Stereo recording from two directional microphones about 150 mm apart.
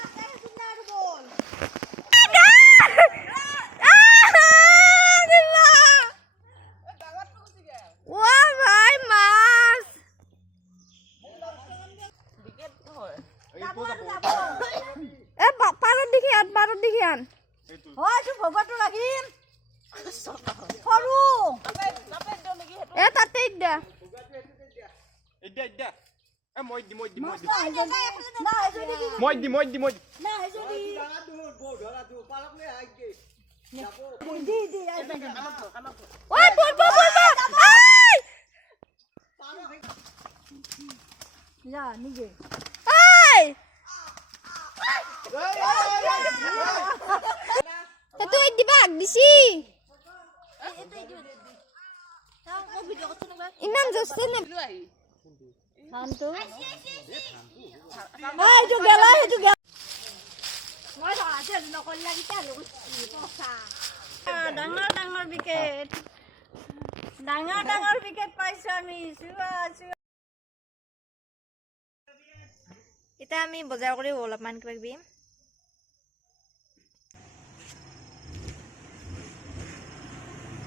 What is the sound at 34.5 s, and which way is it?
Speech, 50° right (ahead or behind).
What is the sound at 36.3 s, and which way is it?
Speech, 10° left (ahead or behind).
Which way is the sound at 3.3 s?
15° left (ahead or behind).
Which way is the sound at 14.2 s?
5° right (ahead or behind).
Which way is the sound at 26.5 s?
35° left (ahead or behind).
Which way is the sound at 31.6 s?
80° left.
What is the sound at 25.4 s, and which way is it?
Speech, 45° left (ahead or behind).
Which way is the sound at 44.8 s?
Centre (ahead or behind).